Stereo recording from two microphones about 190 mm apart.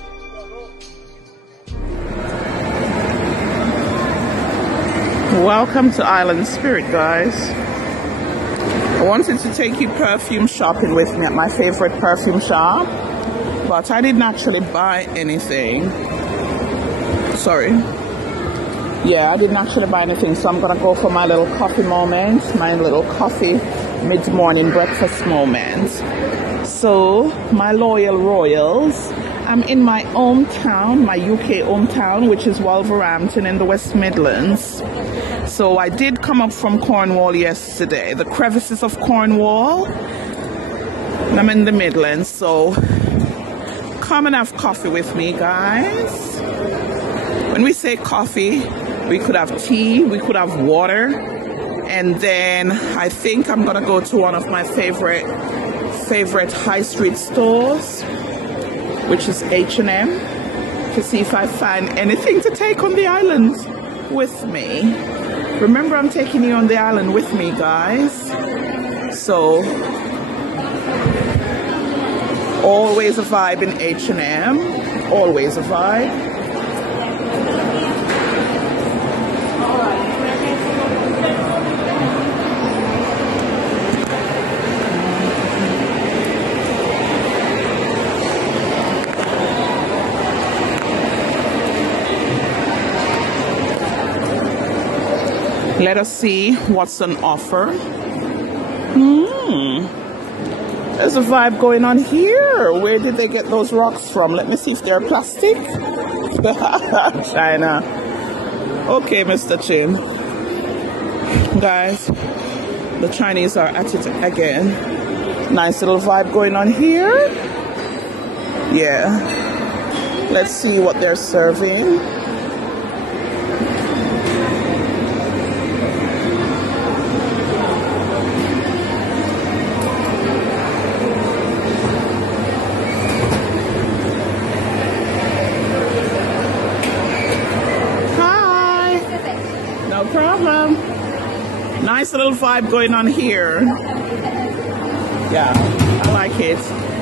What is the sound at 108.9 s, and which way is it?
A man's voice, 35° right (ahead or behind).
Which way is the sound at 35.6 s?
60° right (ahead or behind).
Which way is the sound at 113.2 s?
45° right (ahead or behind).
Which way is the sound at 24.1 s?
15° right (ahead or behind).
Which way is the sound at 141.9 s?
40° right (ahead or behind).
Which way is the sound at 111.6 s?
35° right (ahead or behind).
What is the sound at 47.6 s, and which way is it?
Speech, 65° right (ahead or behind).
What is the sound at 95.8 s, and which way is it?
Speech, 50° right (ahead or behind).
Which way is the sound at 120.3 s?
20° right (ahead or behind).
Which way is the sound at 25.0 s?
35° right (ahead or behind).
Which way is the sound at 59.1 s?
30° right (ahead or behind).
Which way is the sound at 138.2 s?
65° right (ahead or behind).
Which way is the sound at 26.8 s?
35° right (ahead or behind).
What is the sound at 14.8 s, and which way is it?
Speech, 55° right (ahead or behind).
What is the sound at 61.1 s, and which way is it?
Speech, 35° right (ahead or behind).